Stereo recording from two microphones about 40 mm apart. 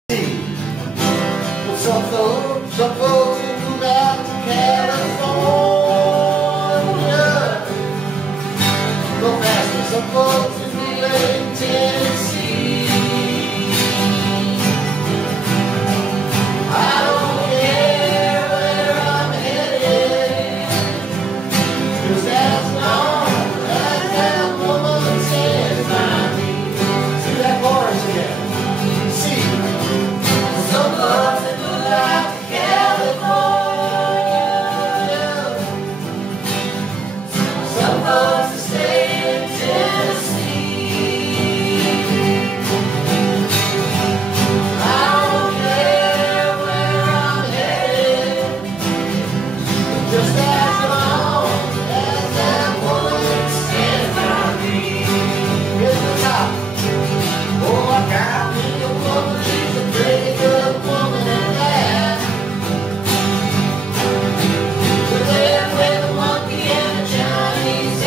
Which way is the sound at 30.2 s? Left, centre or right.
Left.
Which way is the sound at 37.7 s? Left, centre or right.
Left.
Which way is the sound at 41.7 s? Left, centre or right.
Left.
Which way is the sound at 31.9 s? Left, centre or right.
Left.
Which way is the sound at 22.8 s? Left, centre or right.
Left.